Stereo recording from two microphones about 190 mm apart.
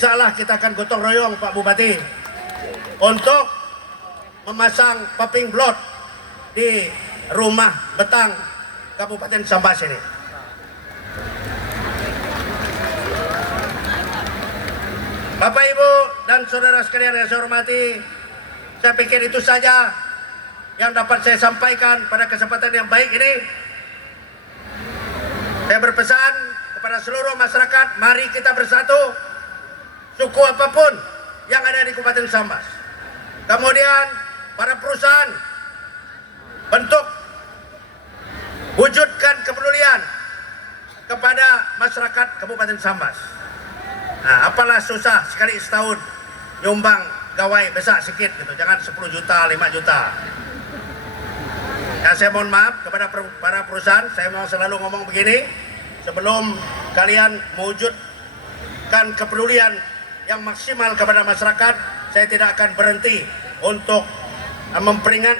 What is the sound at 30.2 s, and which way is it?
A man's voice, 20° left (ahead or behind).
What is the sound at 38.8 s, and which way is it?
A man's voice, 20° left (ahead or behind).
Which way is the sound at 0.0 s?
25° left (ahead or behind).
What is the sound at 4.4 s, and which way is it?
A man's voice, 25° left (ahead or behind).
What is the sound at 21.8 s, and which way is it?
A man's voice, 25° left (ahead or behind).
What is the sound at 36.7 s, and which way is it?
A man's voice, 20° left (ahead or behind).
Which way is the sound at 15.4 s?
30° left (ahead or behind).